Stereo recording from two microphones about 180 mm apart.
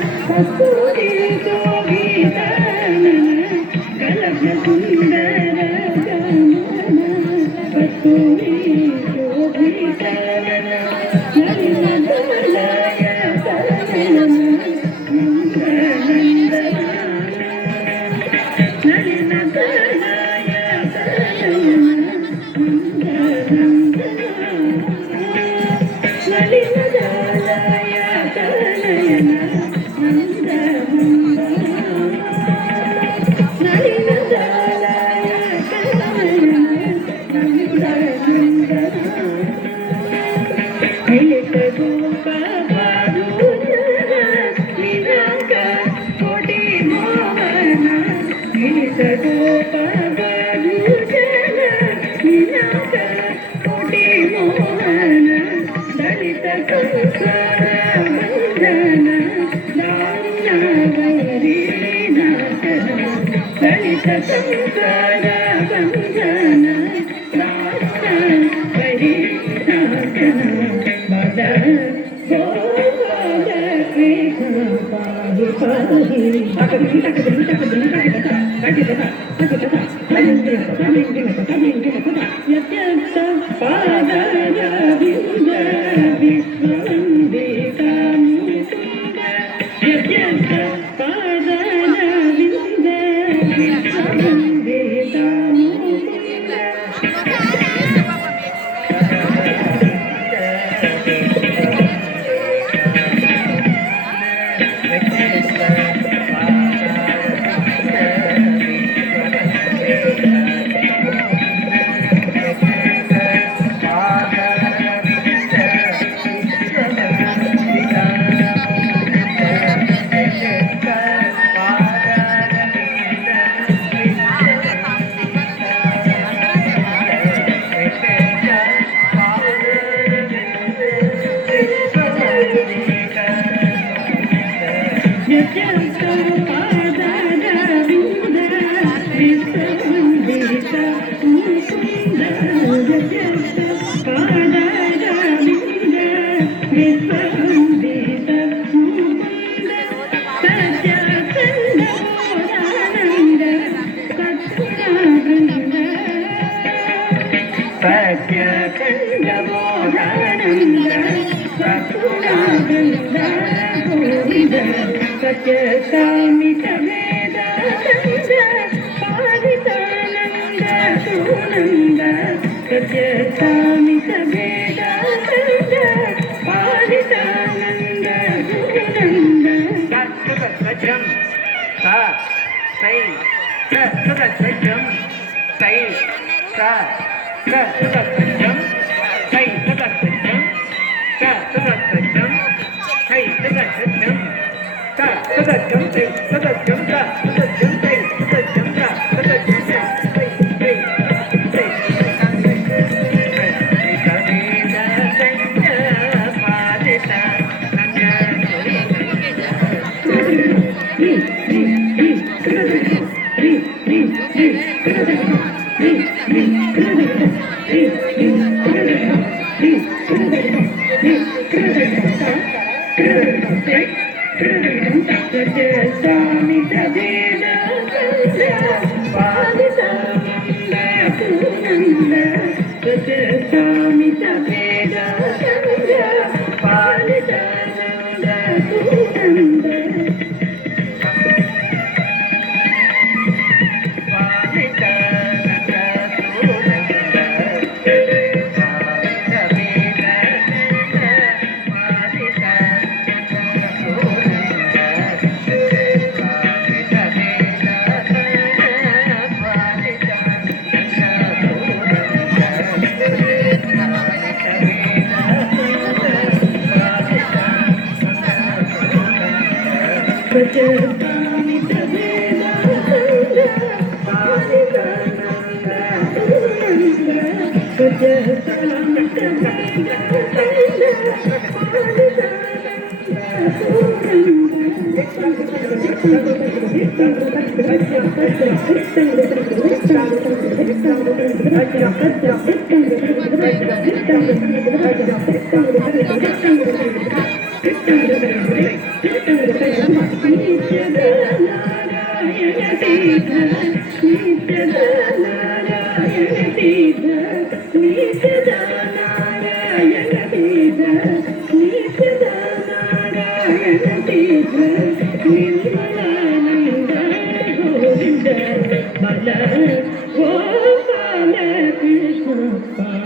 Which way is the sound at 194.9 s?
40° right (ahead or behind).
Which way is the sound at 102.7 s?
35° right (ahead or behind).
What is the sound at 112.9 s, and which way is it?
Music, 60° right (ahead or behind).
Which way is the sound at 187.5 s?
40° right (ahead or behind).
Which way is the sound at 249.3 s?
45° right (ahead or behind).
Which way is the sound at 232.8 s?
45° right (ahead or behind).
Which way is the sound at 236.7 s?
30° right (ahead or behind).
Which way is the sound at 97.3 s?
Centre (ahead or behind).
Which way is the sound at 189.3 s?
40° right (ahead or behind).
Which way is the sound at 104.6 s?
35° right (ahead or behind).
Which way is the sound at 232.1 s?
45° right (ahead or behind).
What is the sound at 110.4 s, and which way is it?
Music, 40° right (ahead or behind).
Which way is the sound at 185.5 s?
40° right (ahead or behind).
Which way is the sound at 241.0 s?
50° right (ahead or behind).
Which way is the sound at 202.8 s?
35° right (ahead or behind).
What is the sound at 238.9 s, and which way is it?
Music, 50° right (ahead or behind).